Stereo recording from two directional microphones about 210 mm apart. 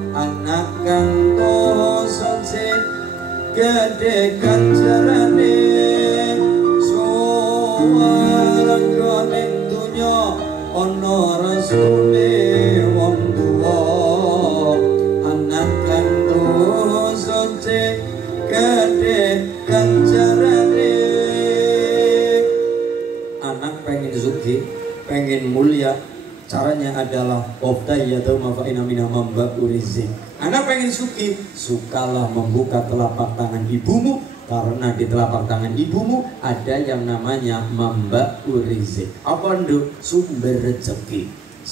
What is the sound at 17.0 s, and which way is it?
Music, 50° right (ahead or behind).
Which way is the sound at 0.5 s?
50° right (ahead or behind).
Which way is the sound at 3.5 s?
50° right (ahead or behind).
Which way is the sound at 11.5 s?
50° right (ahead or behind).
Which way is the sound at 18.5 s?
50° right (ahead or behind).